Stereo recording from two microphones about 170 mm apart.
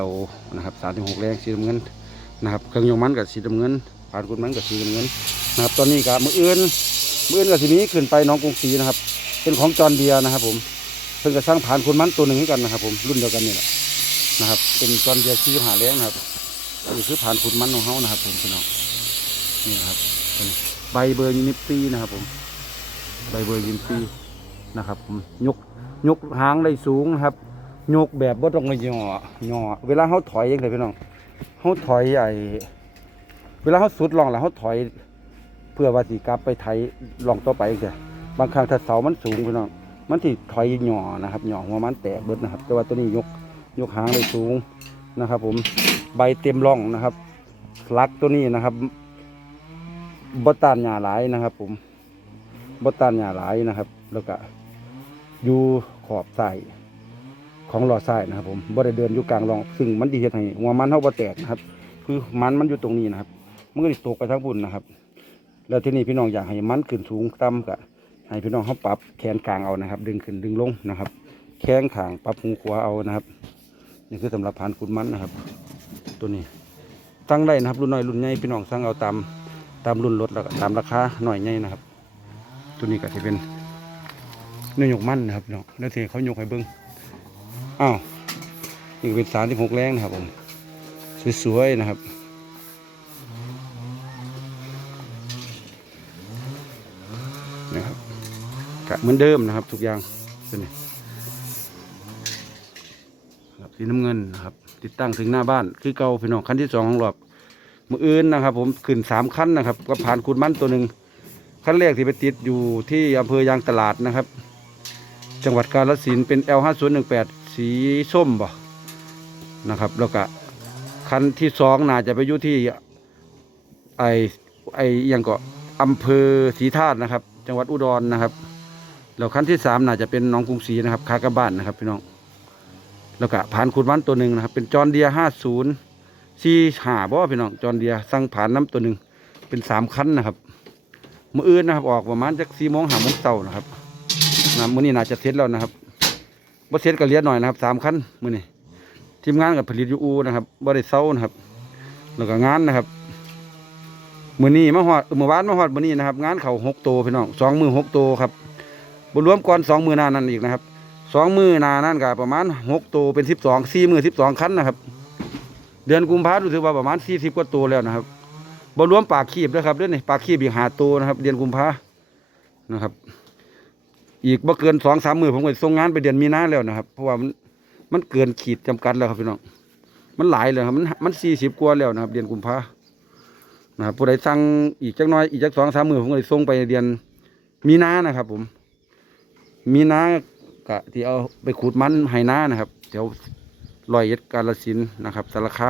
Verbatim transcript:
เอานะครับสามสิบหกแรงสีน้ำเงินนะครับเครื่องยนต์มันกับสีน้ำเงินผ่านกุญมันกับสีน้ำเงินนะครับตอนนี้กับมืออื่นมืออื่นกับสีนี้ขึ้นไปน้องกรุงศรีนะครับเป็นของจอห์นเดียร์นะครับผมเพิ่งจะสร้างผ่านกุญมันตัวหนึ่งให้กันนะครับผมรุ่นเดียวกันนี่แหละนะครับเป็นจอห์นเดียร์สี่หาแรงนะครับนี่คือผ่านกุญมันของเขานะครับผมพี่น้องนี่นะครับใบเบอร์ยูนิปีนะครับผมใบเบอร์ยูนิปีนะครับผมยกยกหางได้สูงนะครับยกแบบบ่ต้องมาหย่อหย่อเวลาเขาถอยยังไงพี่น้องเขาถอยไอเวลาเขาสุดลองแล้วเขาถอยเพื่อว่าสีกลับไปไถลองต่อไปเสียบางครั้งถ้าเสามันสูงพี่น้องมันที่ถอยหย่อนะครับหย่อหัวมันแตกเบิดนะครับแต่ว่าตัวนี้ยกยกหางได้สูงนะครับผมใบเต็มร่องนะครับลักตัวนี้นะครับบตานหญ้าหลายนะครับผมบตานหญ้าหลายนะครับแล้วก็อยู่ขอบใส่ของหลอดใส่นะครับผมบ่ได้เดินอยู่กลางร่องซึ่งมันดีเฮ็ดให้หัวมันเท่าบ่แตกนะครับคือมันมันอยู่ตรงนี้นะครับมันก็ตกไปทั้งบุญนะครับแล้วที่นี่พี่น้องอยากให้มันขึ้นสูงต่ำก็ให้พี่น้องเขาปรับแขนกลางเอานะครับดึงขึ้นดึงลงนะครับแข้งขางปรับหูขวาเอานะครับนี่คือสำหรับผ่านกุญมันนะครับตัวนี้ตั้งได้นะครับรุ่นน้อยรุ่นใหญ่พี่น้องสั่งเอาตามตามรุ่นรถแล้วก็ตามราคาหน่อยใหญ่นะครับตัวนี้ก็จะเป็นเนื้อหยกมันนะครับเนาะแล้วเทเขาหยกให้เบิ้งอ้าวนี่เป็นสามสิบหกแรงนะครับผมสวยๆนะครับนะครับกะเหมือนเดิมนะครับทุกอย่างตัวนี้สีน้ำเงินนะครับติดตั้งถึงหน้าบ้านคือเก่าพี่น้องคันที่สองของรอบมืออื่นนะครับผมขึ้นสามคันนะครับก็ผ่านกุญมันตัวหนึ่งคันแรกที่ไปติดอยู่ที่อำเภอยางตลาดนะครับจังหวัดกาฬสินธุ์เป็น แอล ห้าศูนย์หนึ่งแปด สีส้มบ่นะครับแล้วก็คันที่สองน่าจะไปอยู่ที่ไอไอยังก็อำเภอศรีธาตุนะครับจังหวัดอุดรนะครับแล้วคันที่สามน่าจะเป็นหนองกรุงศรีนะครับคากระบ้านนะครับพี่น้องแล้วก็ผ่านกุญมันตัวหนึ่งนะครับเป็นจอห์นเดียร์ห้าศูนย์สี่หาบ่พี่น้องจอห์นเดียร์สั่งผ่านน้ำตัวหนึ่งเป็นสามคันนะครับมื้ออื่นนะครับออกประมาณจากสี่โมงห้าโมงเช้านะครับนะมื้อนี้น่าจะเสร็จแล้วนะครับบ่เสร็จก็เหลือหน่อยนะครับสามคันมื้อนี้ทีมงานกับผลิตอยู่อูนะครับบ่ได้เซานะครับแล้วก็งานนะครับมื้อนี้มาฮอดเมื่อวานมาฮอดมื้อนี้นะครับงานเขาหกโตพี่น้องสองมื้อหกโตครับบ่รวมก่อนสองมื้อหน้านั้นอีกนะครับสองมื้อหน้านั้นก็ประมาณหกโตเป็นสิบสอง สี่มื้อสิบสองคันนะครับเดือนกุมภาพันธ์รู้สึกว่าประมาณสี่สิบกว่าโตแล้วนะครับบ่รวมปากคีบด้วยครับเด้อนี่ปากคีบอีกห้าโตนะครับเดือนกุมภานะครับอีกบ่เกิน สองสาม มื้อผมก็ส่งงานไปเดือนมีนาแล้วนะครับเพราะว่ามันมันเกินขีดจำกัดแล้วครับพี่น้องมันหลายเลยครับมันมันสี่สิบกว่าแล้วนะครับเดือนกุมภานะครับผู้ใดสั่งอีกจักน้อยอีกจัก สองสาม มื้อผมก็ส่งไปเดือนมีนานะครับผมมีนาก็ที่เอาไปขูดมันให้นานะครับเดี๋ยวร้อยเอ็ดกาฬสินธุ์นะครับสารคาม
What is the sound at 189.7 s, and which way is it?
Speech, 5° right (ahead or behind).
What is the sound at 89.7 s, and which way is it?
Speech, 15° right (ahead or behind).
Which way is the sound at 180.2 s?
Centre (ahead or behind).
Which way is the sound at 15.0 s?
15° right (ahead or behind).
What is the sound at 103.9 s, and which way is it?
Speech, 10° right (ahead or behind).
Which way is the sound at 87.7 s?
Centre (ahead or behind).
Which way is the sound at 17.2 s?
20° right (ahead or behind).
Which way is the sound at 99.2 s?
5° right (ahead or behind).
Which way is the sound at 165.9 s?
Centre (ahead or behind).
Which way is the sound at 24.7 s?
10° left (ahead or behind).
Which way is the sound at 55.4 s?
20° left (ahead or behind).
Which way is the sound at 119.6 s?
Centre (ahead or behind).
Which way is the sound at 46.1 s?
5° left (ahead or behind).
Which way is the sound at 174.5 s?
Centre (ahead or behind).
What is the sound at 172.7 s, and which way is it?
Speech, 5° right (ahead or behind).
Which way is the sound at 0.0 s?
10° right (ahead or behind).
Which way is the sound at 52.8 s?
15° left (ahead or behind).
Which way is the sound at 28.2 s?
20° left (ahead or behind).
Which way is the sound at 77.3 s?
15° left (ahead or behind).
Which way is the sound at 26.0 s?
10° left (ahead or behind).